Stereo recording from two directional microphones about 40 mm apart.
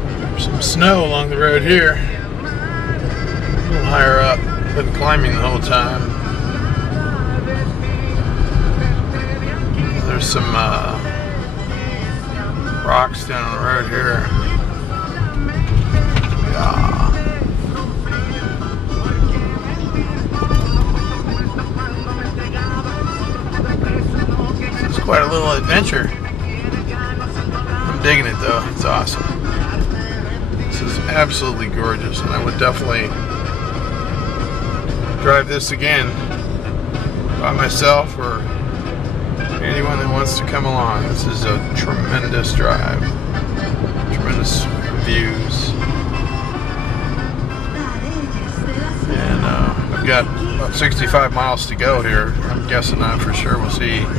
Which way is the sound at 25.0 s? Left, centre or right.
Centre.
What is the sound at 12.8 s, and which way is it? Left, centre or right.
Speech, centre.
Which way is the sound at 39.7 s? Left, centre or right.
Left.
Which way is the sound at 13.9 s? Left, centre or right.
Right.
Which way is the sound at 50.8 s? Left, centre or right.
Left.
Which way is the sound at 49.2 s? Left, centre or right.
Left.